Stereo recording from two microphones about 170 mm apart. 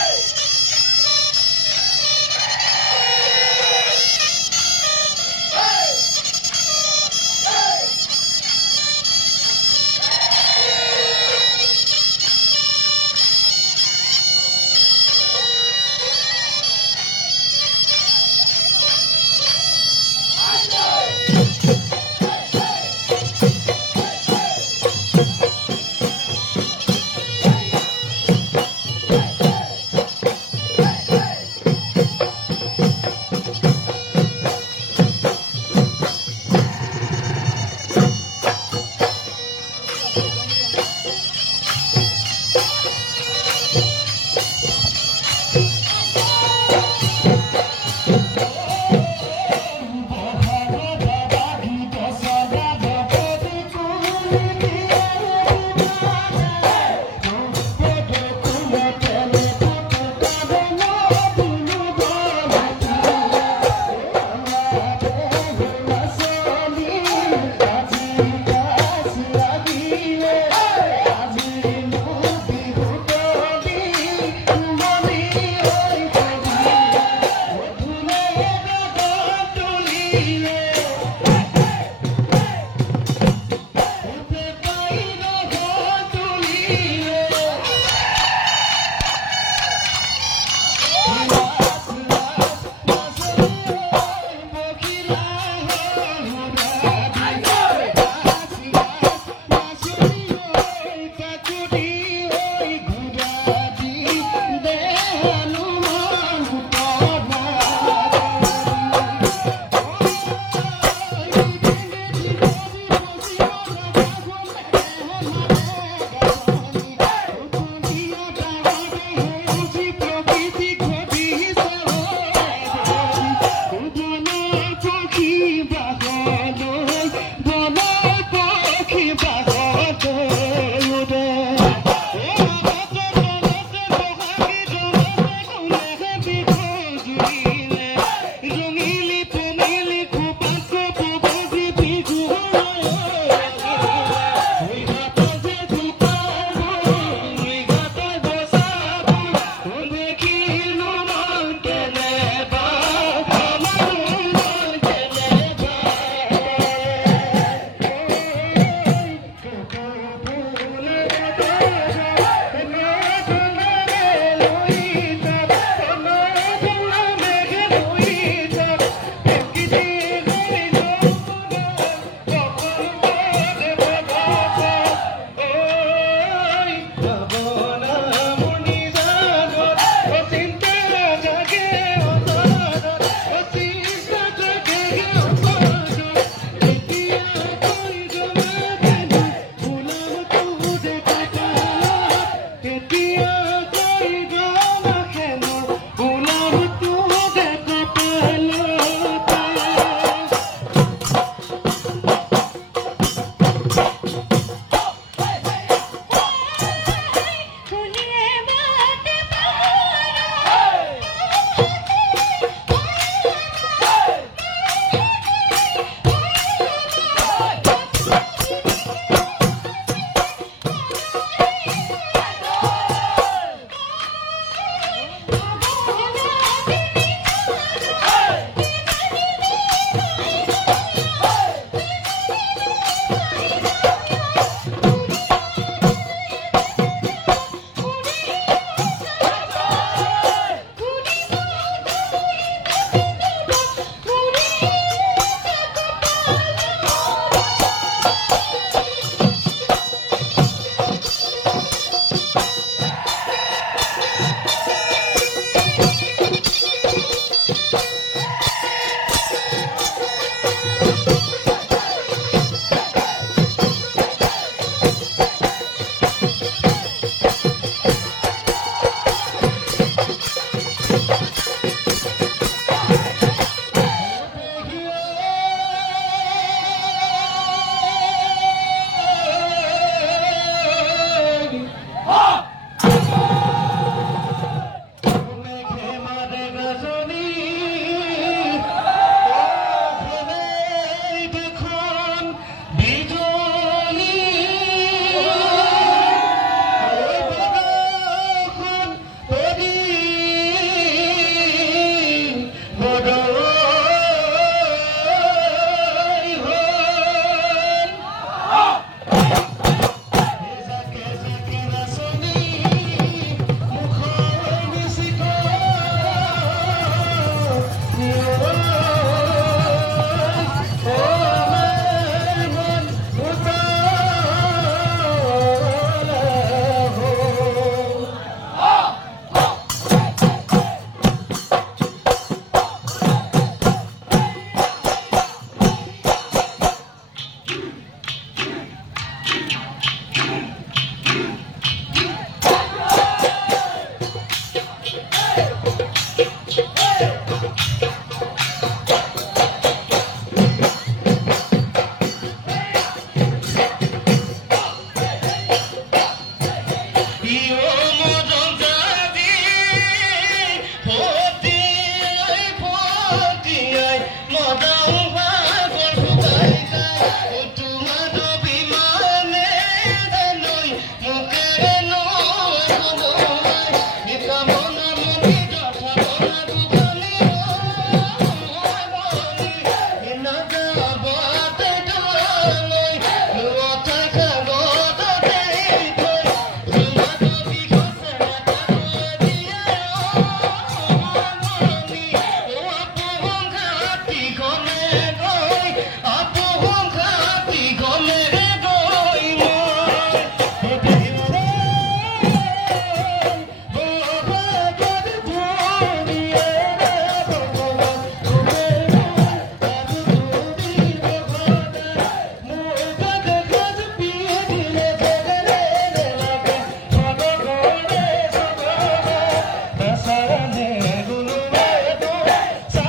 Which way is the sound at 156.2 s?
55° left (ahead or behind).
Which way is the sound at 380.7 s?
20° right (ahead or behind).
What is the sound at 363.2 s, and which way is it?
Music, 20° right (ahead or behind).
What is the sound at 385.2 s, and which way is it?
Music, 55° left (ahead or behind).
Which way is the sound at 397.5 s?
25° right (ahead or behind).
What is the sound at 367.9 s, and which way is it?
Music, 15° right (ahead or behind).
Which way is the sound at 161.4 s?
60° left (ahead or behind).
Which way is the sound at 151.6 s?
35° left (ahead or behind).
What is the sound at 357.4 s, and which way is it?
Music, 55° right (ahead or behind).